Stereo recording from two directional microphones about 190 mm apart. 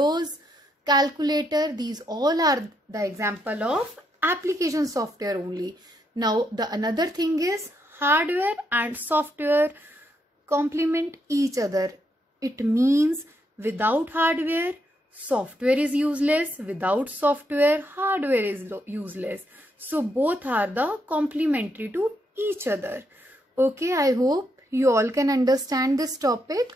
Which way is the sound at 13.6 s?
10° right (ahead or behind).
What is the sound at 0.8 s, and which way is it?
A woman's voice, 20° right (ahead or behind).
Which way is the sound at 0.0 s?
20° right (ahead or behind).